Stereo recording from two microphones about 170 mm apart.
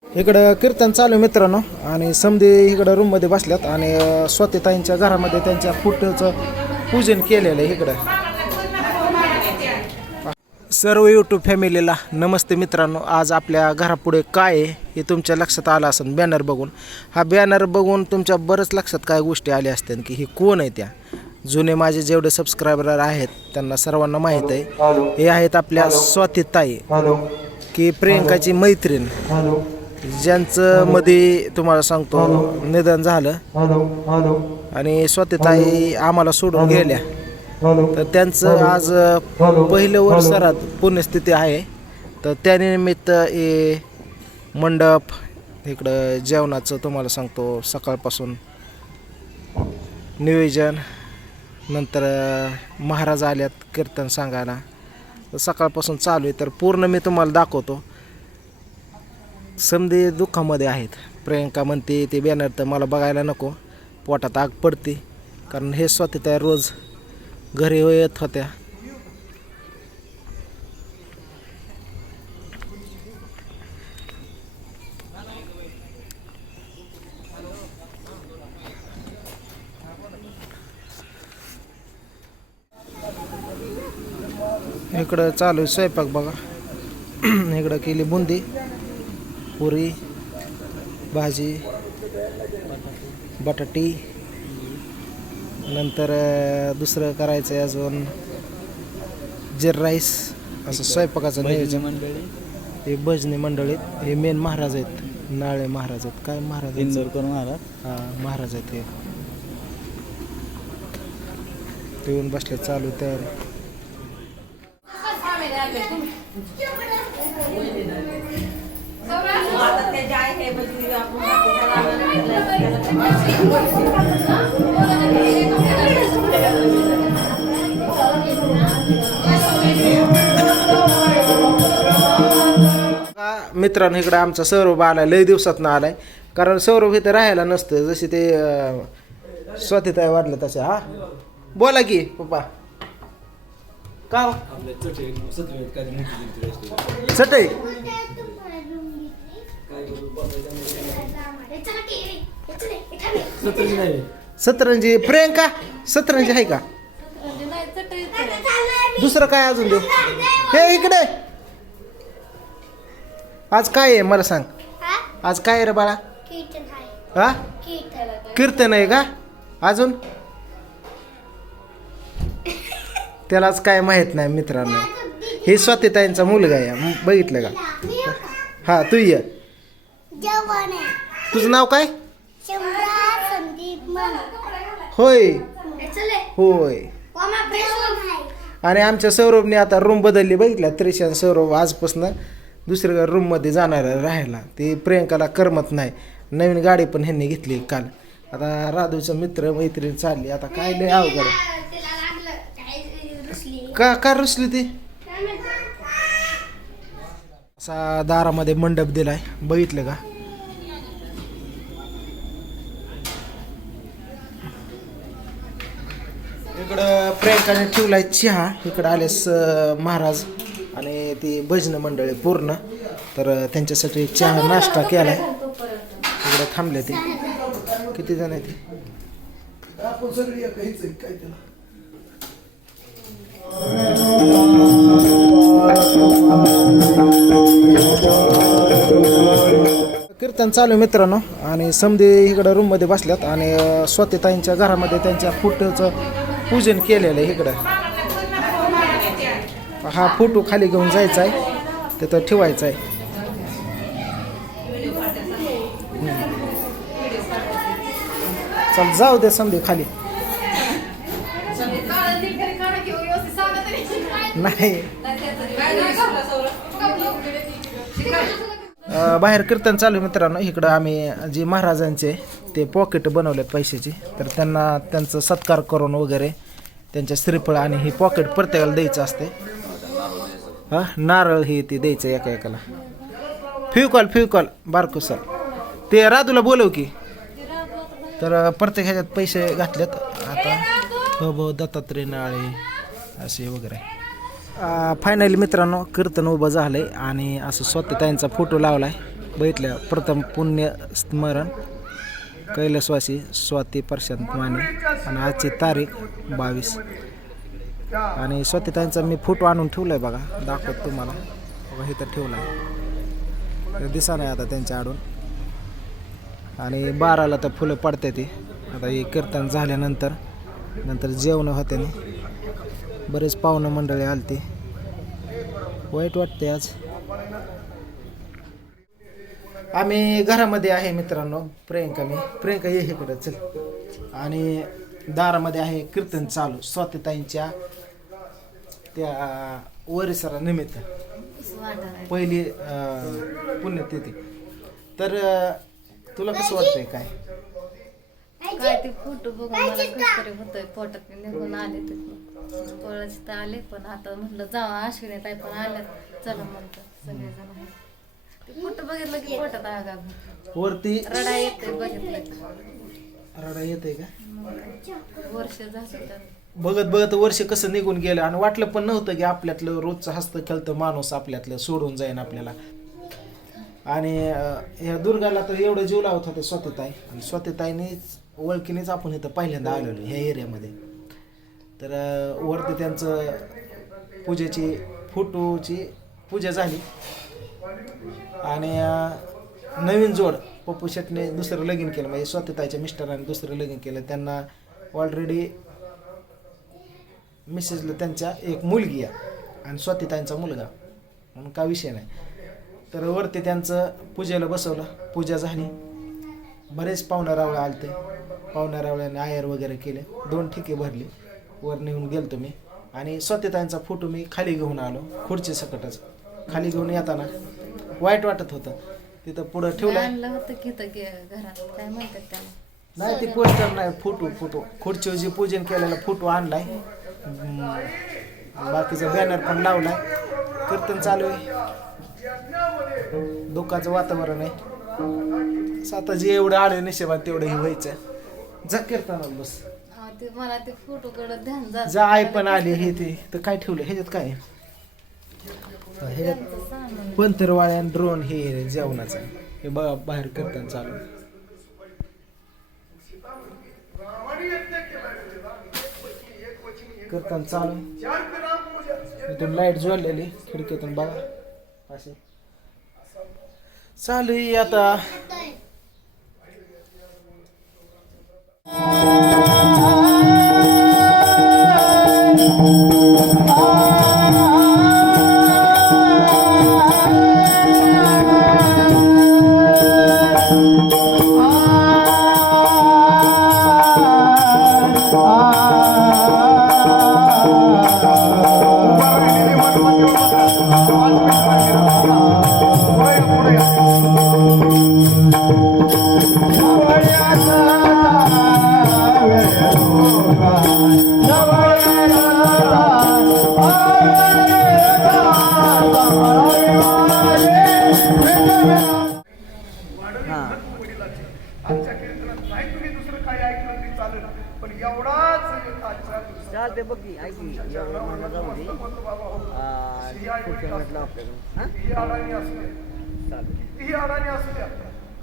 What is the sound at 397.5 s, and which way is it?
Speech, centre (ahead or behind).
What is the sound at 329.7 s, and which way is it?
Speech, 5° right (ahead or behind).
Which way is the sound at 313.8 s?
10° left (ahead or behind).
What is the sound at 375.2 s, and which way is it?
A man's voice, 40° left (ahead or behind).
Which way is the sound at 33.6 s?
30° left (ahead or behind).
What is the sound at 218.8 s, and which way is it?
Speech, centre (ahead or behind).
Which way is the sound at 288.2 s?
5° right (ahead or behind).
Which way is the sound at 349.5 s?
60° right (ahead or behind).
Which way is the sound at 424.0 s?
5° left (ahead or behind).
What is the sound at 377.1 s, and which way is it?
A man's voice, centre (ahead or behind).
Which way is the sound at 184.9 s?
20° right (ahead or behind).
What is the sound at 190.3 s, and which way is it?
A man's voice, 10° left (ahead or behind).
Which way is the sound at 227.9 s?
Centre (ahead or behind).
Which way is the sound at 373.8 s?
Centre (ahead or behind).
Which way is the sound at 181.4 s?
5° right (ahead or behind).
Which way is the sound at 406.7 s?
Centre (ahead or behind).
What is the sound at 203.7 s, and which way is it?
Speech, 5° right (ahead or behind).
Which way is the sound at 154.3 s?
15° right (ahead or behind).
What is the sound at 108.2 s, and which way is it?
Speech, 5° left (ahead or behind).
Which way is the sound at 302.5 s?
10° left (ahead or behind).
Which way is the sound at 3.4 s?
15° left (ahead or behind).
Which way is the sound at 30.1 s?
Centre (ahead or behind).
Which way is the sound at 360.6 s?
20° left (ahead or behind).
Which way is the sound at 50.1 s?
Centre (ahead or behind).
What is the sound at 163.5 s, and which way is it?
A child's voice, 15° right (ahead or behind).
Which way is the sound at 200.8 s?
10° right (ahead or behind).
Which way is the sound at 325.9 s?
30° left (ahead or behind).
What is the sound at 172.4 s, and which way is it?
Laughter, 50° right (ahead or behind).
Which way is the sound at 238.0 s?
60° left (ahead or behind).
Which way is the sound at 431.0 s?
Centre (ahead or behind).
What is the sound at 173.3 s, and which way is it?
Speech, 10° right (ahead or behind).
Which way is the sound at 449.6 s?
Centre (ahead or behind).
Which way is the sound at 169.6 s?
5° right (ahead or behind).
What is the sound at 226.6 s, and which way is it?
Speech, 5° right (ahead or behind).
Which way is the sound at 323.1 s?
30° left (ahead or behind).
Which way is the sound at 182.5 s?
5° right (ahead or behind).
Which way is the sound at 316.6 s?
20° left (ahead or behind).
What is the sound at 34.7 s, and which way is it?
Speech, 5° left (ahead or behind).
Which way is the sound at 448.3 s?
5° right (ahead or behind).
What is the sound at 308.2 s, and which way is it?
Speech, 10° left (ahead or behind).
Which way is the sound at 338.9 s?
Centre (ahead or behind).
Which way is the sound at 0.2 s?
40° left (ahead or behind).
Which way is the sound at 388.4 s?
Centre (ahead or behind).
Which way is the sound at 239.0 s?
65° left (ahead or behind).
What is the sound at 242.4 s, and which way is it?
Speech, 30° left (ahead or behind).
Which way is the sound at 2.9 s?
30° left (ahead or behind).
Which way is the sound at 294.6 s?
15° left (ahead or behind).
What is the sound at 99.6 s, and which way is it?
Speech, 5° left (ahead or behind).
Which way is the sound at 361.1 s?
5° right (ahead or behind).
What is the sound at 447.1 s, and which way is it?
A man's voice, 50° left (ahead or behind).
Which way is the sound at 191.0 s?
5° left (ahead or behind).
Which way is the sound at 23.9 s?
5° left (ahead or behind).